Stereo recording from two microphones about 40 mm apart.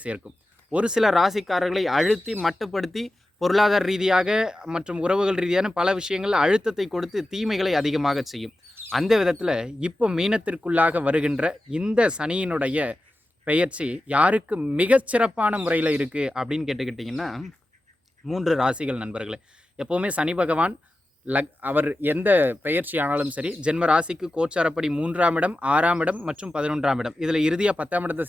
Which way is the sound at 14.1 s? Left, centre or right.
Right.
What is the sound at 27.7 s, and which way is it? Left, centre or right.
Speech, right.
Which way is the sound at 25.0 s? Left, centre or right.
Right.